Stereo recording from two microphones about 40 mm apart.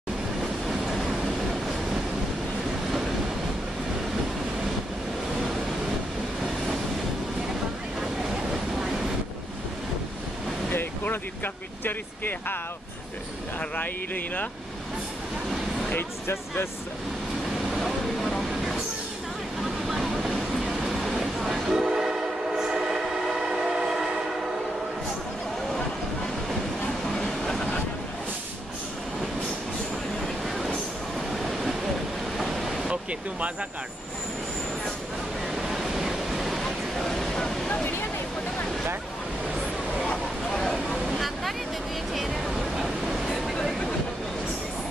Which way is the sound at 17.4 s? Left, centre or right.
Centre.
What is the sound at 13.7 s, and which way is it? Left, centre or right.
Speech, left.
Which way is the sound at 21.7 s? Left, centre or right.
Centre.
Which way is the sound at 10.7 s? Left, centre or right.
Left.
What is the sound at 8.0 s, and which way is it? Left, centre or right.
Train, centre.